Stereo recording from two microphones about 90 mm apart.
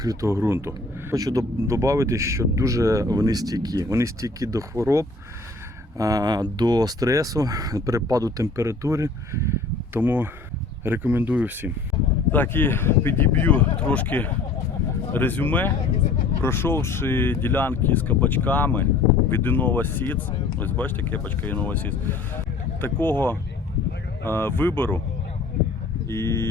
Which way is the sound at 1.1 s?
40° right (ahead or behind).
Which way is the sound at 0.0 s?
40° right (ahead or behind).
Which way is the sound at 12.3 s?
20° left (ahead or behind).